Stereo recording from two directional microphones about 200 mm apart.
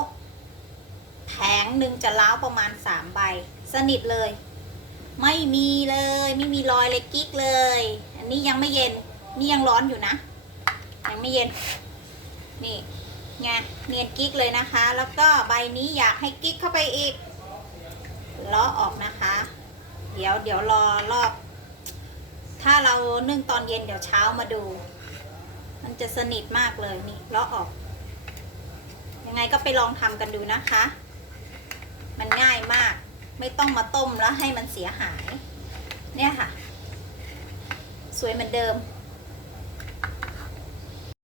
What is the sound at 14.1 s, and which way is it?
A woman's voice, 30° right (ahead or behind).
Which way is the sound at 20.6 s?
35° right (ahead or behind).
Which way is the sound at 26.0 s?
30° right (ahead or behind).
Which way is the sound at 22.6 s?
35° right (ahead or behind).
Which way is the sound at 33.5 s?
35° right (ahead or behind).